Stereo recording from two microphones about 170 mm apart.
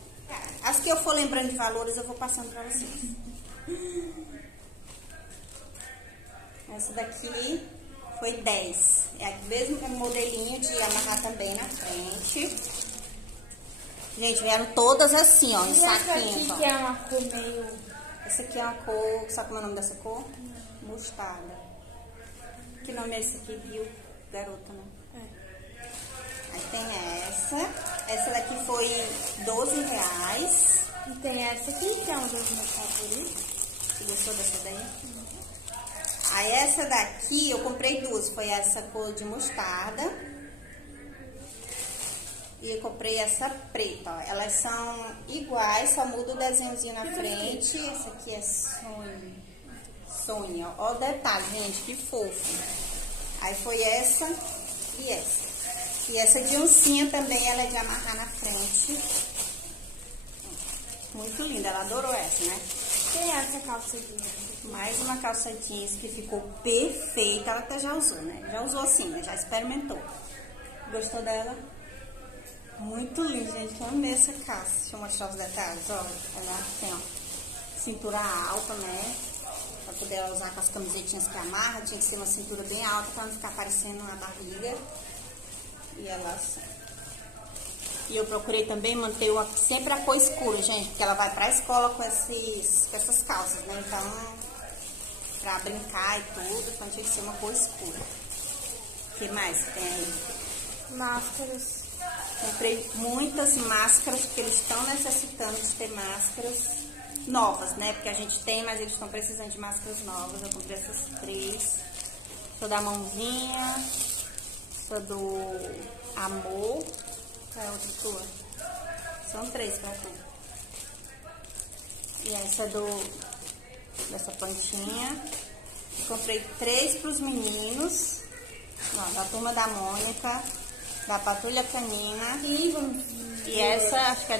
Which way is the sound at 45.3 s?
25° left (ahead or behind).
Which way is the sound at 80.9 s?
20° left (ahead or behind).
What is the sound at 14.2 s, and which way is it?
A woman's voice, 15° left (ahead or behind).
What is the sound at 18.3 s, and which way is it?
A woman's voice, 20° left (ahead or behind).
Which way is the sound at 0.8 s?
15° left (ahead or behind).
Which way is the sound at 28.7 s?
15° left (ahead or behind).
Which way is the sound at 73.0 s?
15° left (ahead or behind).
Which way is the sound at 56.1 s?
20° left (ahead or behind).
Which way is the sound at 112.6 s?
10° left (ahead or behind).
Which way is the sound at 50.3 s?
15° left (ahead or behind).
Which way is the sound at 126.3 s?
15° left (ahead or behind).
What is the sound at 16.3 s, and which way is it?
Speech, 15° right (ahead or behind).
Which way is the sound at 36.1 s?
15° left (ahead or behind).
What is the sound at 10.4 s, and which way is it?
A woman's voice, 20° left (ahead or behind).